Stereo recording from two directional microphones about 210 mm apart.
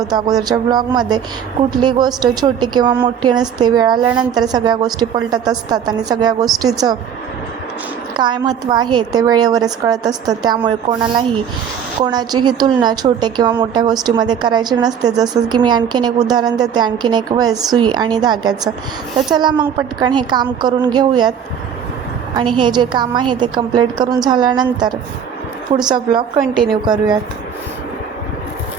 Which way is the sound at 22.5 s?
20° right (ahead or behind).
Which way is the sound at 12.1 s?
20° right (ahead or behind).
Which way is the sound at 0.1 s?
20° right (ahead or behind).